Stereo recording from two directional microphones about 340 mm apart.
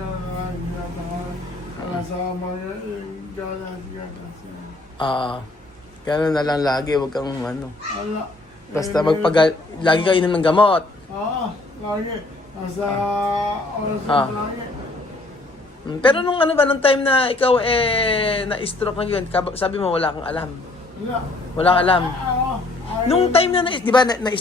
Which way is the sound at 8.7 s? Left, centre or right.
Centre.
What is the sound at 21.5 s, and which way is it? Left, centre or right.
A man's voice, centre.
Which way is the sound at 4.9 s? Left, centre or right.
Centre.